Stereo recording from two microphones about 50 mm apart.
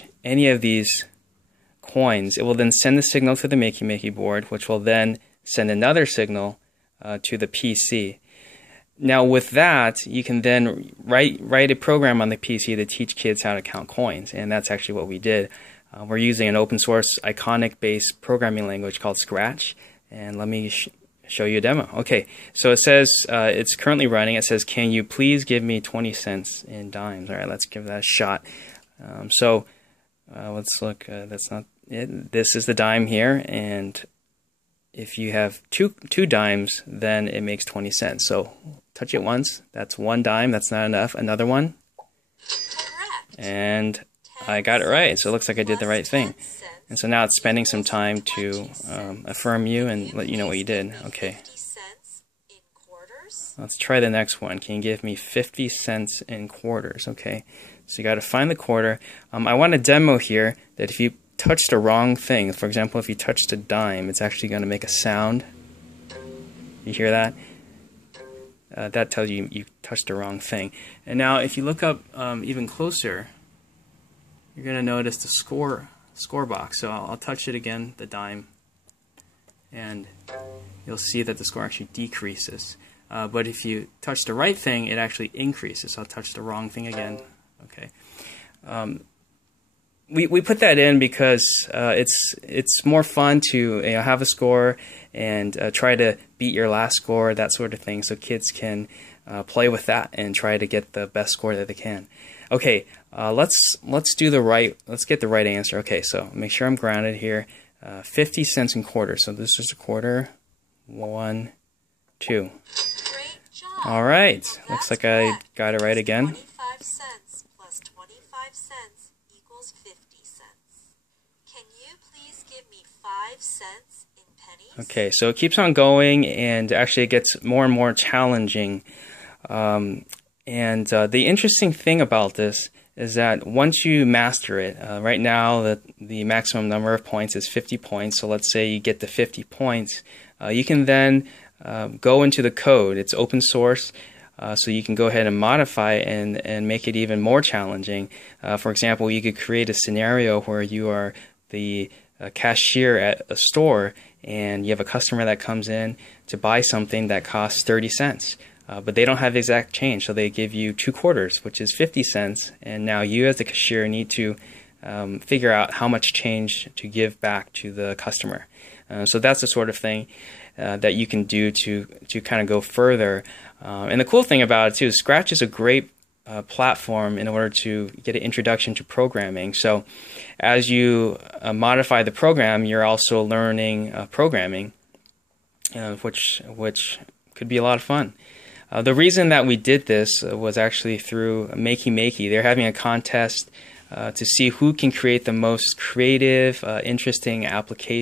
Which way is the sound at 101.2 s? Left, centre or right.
Left.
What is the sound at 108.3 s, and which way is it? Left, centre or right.
Speech, left.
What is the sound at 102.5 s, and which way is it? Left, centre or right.
Speech, left.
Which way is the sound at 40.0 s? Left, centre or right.
Left.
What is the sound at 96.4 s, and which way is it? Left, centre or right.
Speech, left.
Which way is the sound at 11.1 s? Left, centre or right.
Centre.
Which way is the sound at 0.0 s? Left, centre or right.
Left.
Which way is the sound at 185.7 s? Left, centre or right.
Left.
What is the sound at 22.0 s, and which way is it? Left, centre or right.
Speech, left.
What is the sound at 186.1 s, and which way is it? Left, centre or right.
Speech, left.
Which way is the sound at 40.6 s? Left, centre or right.
Left.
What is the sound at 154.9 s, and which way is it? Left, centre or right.
Speech, left.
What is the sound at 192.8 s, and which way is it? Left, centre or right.
Speech, centre.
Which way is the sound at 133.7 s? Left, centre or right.
Left.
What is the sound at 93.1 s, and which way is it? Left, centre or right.
Speech, left.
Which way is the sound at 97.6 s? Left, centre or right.
Left.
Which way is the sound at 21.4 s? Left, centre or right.
Left.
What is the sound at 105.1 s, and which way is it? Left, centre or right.
Speech, left.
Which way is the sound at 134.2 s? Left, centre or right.
Left.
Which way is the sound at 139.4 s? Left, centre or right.
Left.